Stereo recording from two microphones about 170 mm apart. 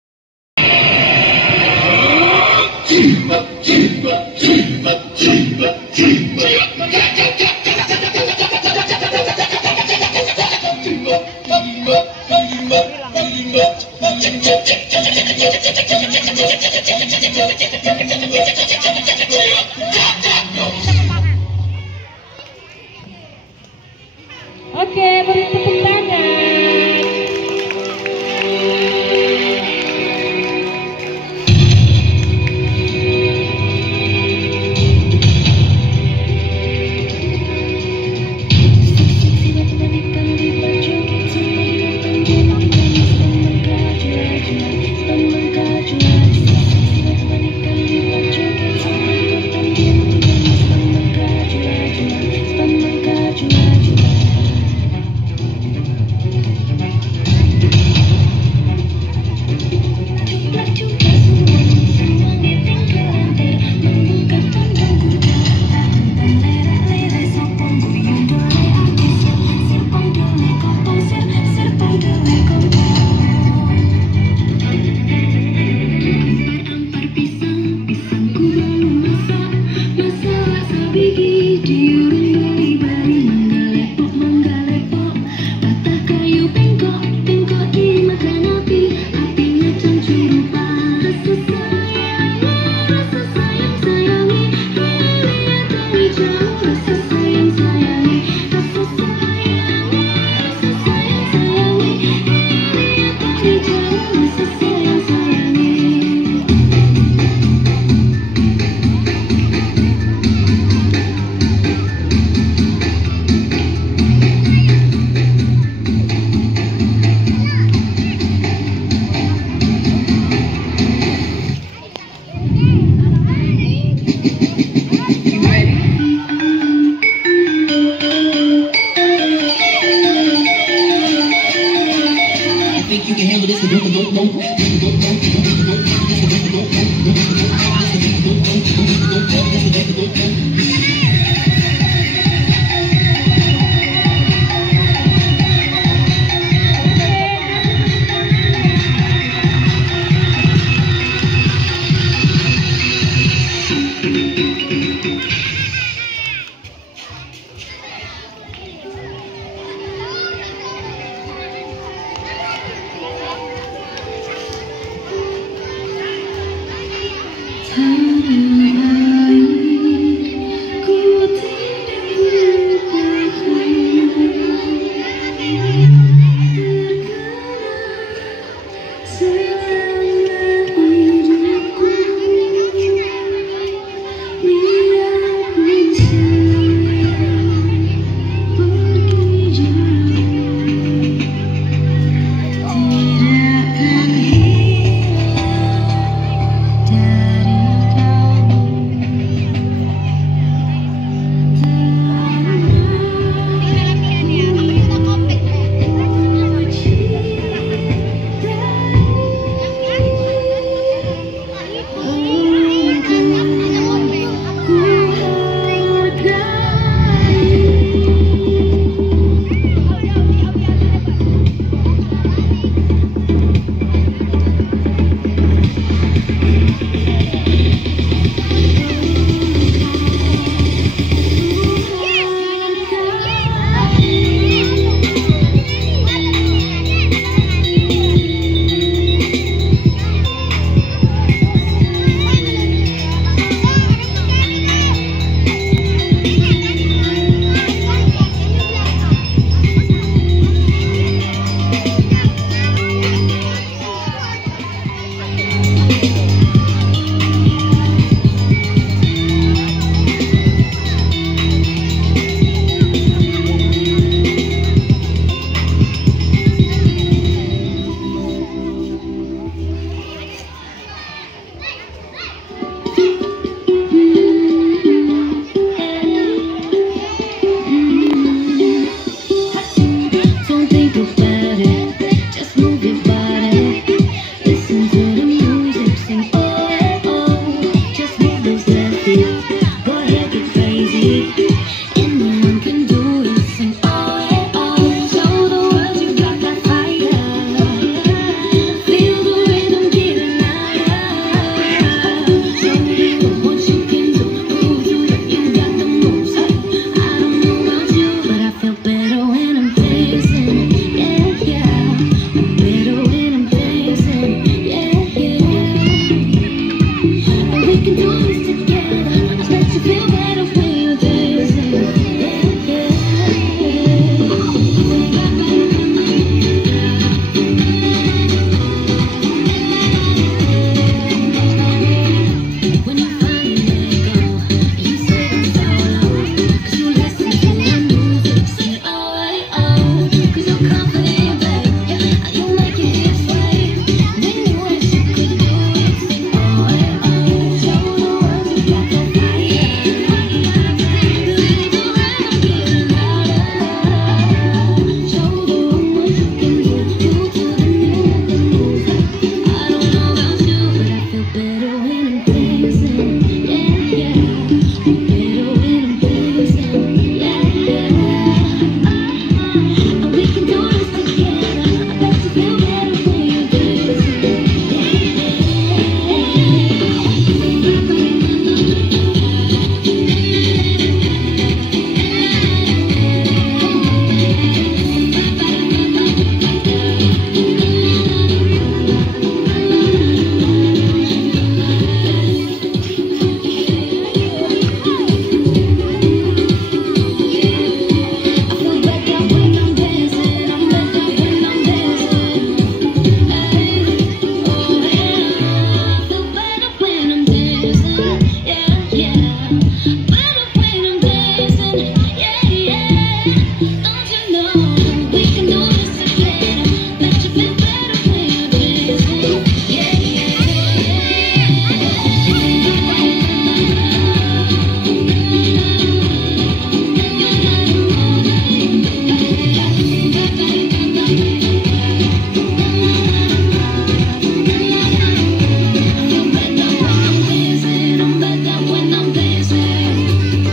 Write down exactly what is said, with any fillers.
Oke, beri tepuk tangan.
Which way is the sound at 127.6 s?
45° left (ahead or behind).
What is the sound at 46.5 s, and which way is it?
Music, 70° left (ahead or behind).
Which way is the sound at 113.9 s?
65° left (ahead or behind).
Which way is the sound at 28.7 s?
35° left (ahead or behind).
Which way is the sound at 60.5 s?
70° left (ahead or behind).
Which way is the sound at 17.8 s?
30° left (ahead or behind).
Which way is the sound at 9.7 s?
30° left (ahead or behind).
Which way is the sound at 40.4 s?
65° left (ahead or behind).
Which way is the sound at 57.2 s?
70° left (ahead or behind).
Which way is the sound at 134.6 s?
50° left (ahead or behind).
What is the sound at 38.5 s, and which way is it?
Music, 70° left (ahead or behind).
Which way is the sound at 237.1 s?
35° right (ahead or behind).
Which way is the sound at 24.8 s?
20° left (ahead or behind).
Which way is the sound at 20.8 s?
Centre (ahead or behind).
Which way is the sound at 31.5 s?
90° left.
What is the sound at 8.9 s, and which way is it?
Vehicle, 5° right (ahead or behind).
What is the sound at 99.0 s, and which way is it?
Music, 50° left (ahead or behind).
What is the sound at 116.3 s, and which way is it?
Music, 60° left (ahead or behind).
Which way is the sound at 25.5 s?
50° left (ahead or behind).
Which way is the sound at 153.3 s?
70° left (ahead or behind).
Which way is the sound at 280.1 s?
35° right (ahead or behind).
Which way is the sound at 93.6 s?
60° left (ahead or behind).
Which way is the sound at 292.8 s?
10° right (ahead or behind).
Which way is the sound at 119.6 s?
60° left (ahead or behind).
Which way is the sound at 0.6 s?
30° right (ahead or behind).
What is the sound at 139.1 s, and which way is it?
Music, 40° left (ahead or behind).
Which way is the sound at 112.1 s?
65° left (ahead or behind).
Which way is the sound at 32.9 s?
65° left (ahead or behind).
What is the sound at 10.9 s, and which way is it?
Music, 35° left (ahead or behind).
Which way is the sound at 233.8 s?
35° right (ahead or behind).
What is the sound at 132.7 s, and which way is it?
Music, 10° right (ahead or behind).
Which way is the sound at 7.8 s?
45° right (ahead or behind).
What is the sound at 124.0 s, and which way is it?
Music, 60° left (ahead or behind).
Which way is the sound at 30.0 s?
55° left (ahead or behind).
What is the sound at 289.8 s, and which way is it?
Music, 45° right (ahead or behind).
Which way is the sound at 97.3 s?
55° left (ahead or behind).